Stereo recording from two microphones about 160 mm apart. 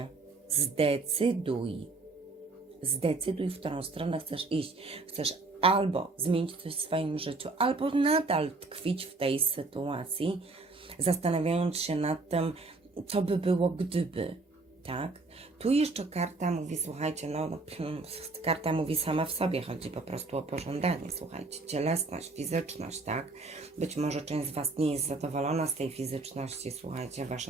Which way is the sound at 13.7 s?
35° right (ahead or behind).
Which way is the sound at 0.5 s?
35° right (ahead or behind).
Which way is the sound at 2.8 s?
35° right (ahead or behind).